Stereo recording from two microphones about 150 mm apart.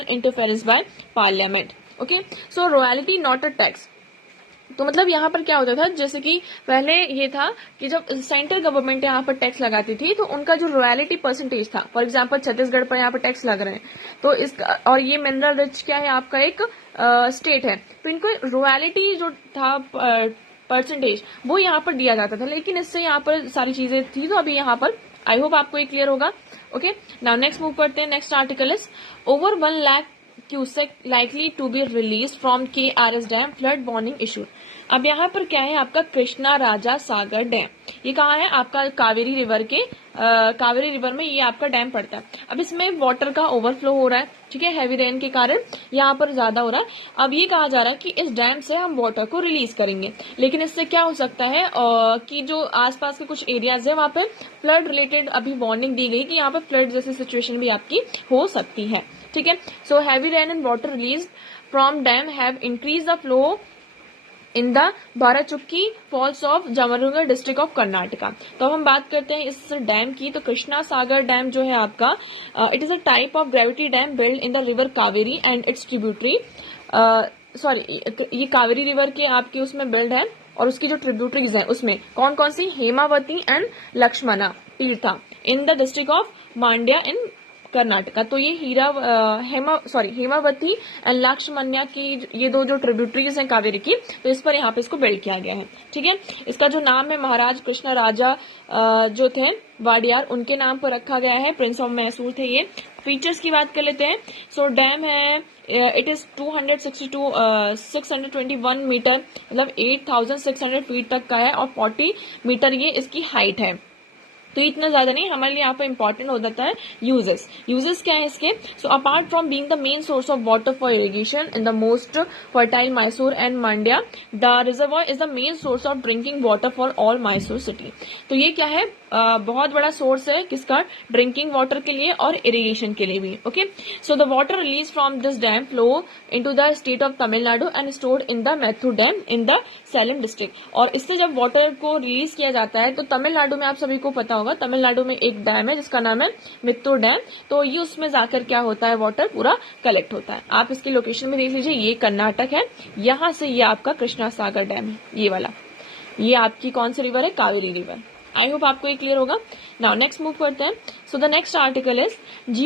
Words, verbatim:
interference by parliament. Okay, so royalty not a tax. तो मतलब यहाँ पर क्या होता था, जैसे कि पहले ये था कि जब सेंट्रल गवर्नमेंट यहाँ पर टैक्स लगाती थी तो उनका जो रॉयल्टी परसेंटेज था, फॉर एग्जांपल छत्तीसगढ़ पर यहाँ पर टैक्स लग रहे हैं तो इसका, और ये मिनरल रिच क्या है आपका एक स्टेट है, तो इनको रॉयल्टी जो था परसेंटेज वो यहाँ पर दिया जाता था, लेकिन इससे यहाँ पर सारी चीजें थी, तो अभी यहाँ पर आई होप आपको ये क्लियर होगा. ओके, नाउ नेक्स्ट मूव करते हैं. Next article is over one lakh cusec likely to be release from के R S dam flood warning issue. अब यहाँ पर क्या है आपका कृष्णा राजा सागर डैम, ये कहाँ है आपका कावेरी रिवर के आ, कावेरी रिवर में ये आपका डैम पड़ता है. अब इसमें वाटर का ओवरफ्लो हो रहा है, ठीक है, हैवी रेन के कारण यहाँ पर ज्यादा हो रहा है. अब ये कहा जा रहा है कि इस डैम से हम वाटर को रिलीज करेंगे, लेकिन इससे क्या हो सकता है आ, कि जो आसपास के कुछ एरियाज है वहां पे फ्लड रिलेटेड अभी वार्निंग दी गई कि यहाँ पे फ्लड जैसी सिचुएशन भी आपकी हो सकती है. ठीक है, so heavy rain and water release from dam have increase the flow in the बाराचुक्की false of Jamnagar district of Karnataka. तो अब हम बात करते हैं इस डैम की. तो कृष्णा सागर डैम जो है आपका, it is a type of gravity dam build in the river Kaveri and it's tributary, sorry ये कावेरी रिवर के आपके उसमें बिल्ड है, और उसकी जो ट्रिब्यूटरीज है उसमें कौन कौन सी, Hemavati and Lakshmana Tirtha in the district of Mandya इन कर्नाटका. तो ये हीरा हेमा सॉरी हेमावती एंड लक्ष्मण्या की ये दो जो ट्रिब्यूटरीज हैं कावेरी की, तो इस पर यहाँ पे इसको बिल्ड किया गया है. ठीक है, इसका जो नाम है महाराज कृष्ण राजा जो थे वाडियार, उनके नाम पर रखा गया है, प्रिंस ऑफ मैसूर थे ये. फीचर्स की बात कर लेते हैं. सो डैम है, it is two hundred sixty two six hundred twenty one metre, मतलब eight thousand six hundred feet तक का है, और फोर्टी मीटर ये इसकी हाइट है. तो इतना ज्यादा नहीं, हमारे लिए यहाँ पे इंपॉर्टेंट हो जाता है यूजेस. यूजेस क्या है इसके? So apart from being the main source of water for irrigation in the most fertile Mysore and Mandya, the reservoir is the main source of drinking water for all Mysore city. तो ये क्या है, आ, बहुत बड़ा सोर्स है किसका, ड्रिंकिंग वाटर के लिए और इरिगेशन के लिए भी. Okay, so the water release from this dam flow into the state of Tamil Nadu and stored in the Mettur dam in the slam district. और इससे जब वाटर को रिलीज किया जाता है तो तमिलनाडु में, आप सभी को पता होगा, तमिलनाडु में एक डैम है जिसका नाम है मित्तूर डैम, तो ये उसमें जाकर क्या होता है, वाटर पूरा कलेक्ट होता है. आप इसकी लोकेशन में देख लीजिए, ये कर्नाटक है, यहां से ये आपका कृष्णा सागर डैम है, ये वाला, ये आपकी कौन सी रिवर है, कावेरी रिवर. आई होप आपको ये क्लियर होगा. नाउ नेक्स्ट मूव करते हैं. So the next article is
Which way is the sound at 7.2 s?
5° right (ahead or behind).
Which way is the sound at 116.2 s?
40° left (ahead or behind).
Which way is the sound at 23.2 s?
30° left (ahead or behind).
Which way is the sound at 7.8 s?
25° left (ahead or behind).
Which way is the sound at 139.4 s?
40° left (ahead or behind).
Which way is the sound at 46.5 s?
35° left (ahead or behind).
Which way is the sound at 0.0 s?
35° left (ahead or behind).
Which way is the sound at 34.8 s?
45° left (ahead or behind).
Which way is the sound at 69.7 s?
35° left (ahead or behind).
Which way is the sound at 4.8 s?
30° left (ahead or behind).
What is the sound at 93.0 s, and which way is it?
A woman's voice, 25° left (ahead or behind).